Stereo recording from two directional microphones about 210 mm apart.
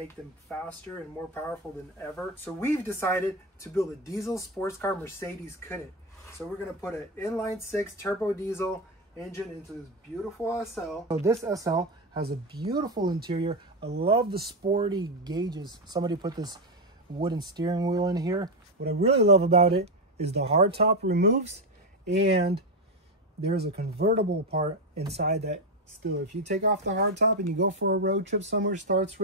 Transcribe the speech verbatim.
make them faster and more powerful than ever. So we've decided to build a diesel sports car Mercedes couldn't. So we're gonna put an inline six turbo diesel engine into this beautiful S L. So this S L has a beautiful interior. I love the sporty gauges. Somebody put this wooden steering wheel in here. What I really love about it is the hardtop removes, and there's a convertible part inside that still, if you take off the hardtop and you go for a road trip somewhere, starts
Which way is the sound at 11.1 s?
15° right (ahead or behind).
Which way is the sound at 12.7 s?
20° right (ahead or behind).